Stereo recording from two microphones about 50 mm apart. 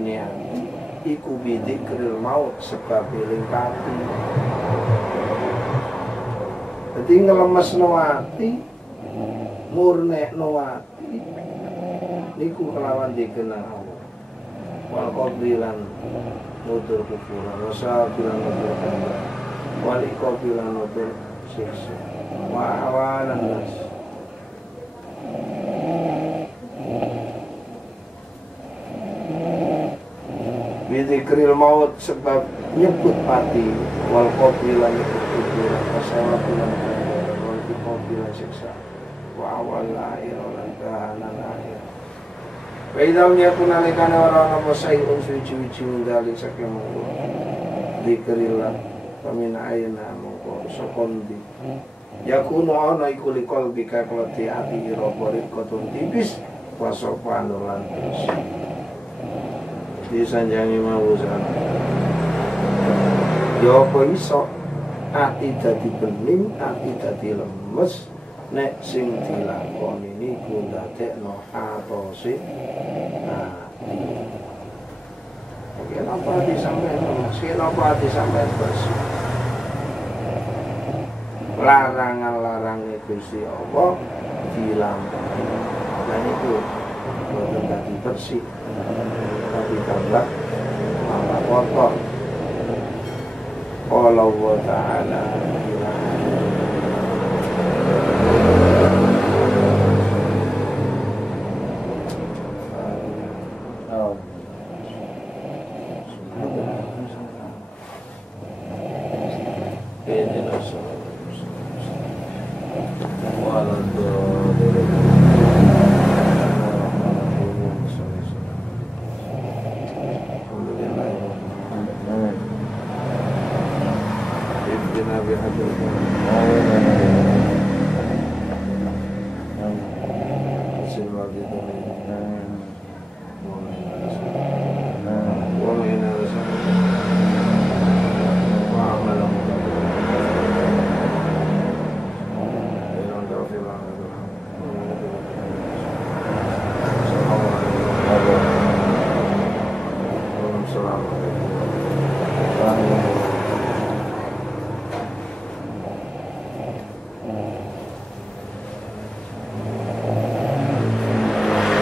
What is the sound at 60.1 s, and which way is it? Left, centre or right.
A man's voice, left.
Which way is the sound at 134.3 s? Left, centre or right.
Centre.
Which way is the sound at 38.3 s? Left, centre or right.
Centre.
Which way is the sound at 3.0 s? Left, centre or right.
Centre.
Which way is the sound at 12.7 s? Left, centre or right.
Left.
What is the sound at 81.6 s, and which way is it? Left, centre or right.
A man's voice, left.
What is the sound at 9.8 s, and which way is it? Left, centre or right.
Speech, left.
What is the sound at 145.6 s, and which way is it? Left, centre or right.
Vehicle, centre.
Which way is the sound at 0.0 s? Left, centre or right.
Left.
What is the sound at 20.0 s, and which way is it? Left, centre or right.
A man's voice, centre.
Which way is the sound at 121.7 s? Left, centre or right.
Left.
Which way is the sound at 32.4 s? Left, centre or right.
Centre.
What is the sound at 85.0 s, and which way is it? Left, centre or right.
Vehicle, centre.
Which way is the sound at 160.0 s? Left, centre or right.
Centre.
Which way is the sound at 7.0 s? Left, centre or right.
Centre.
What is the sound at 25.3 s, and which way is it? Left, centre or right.
Snoring, centre.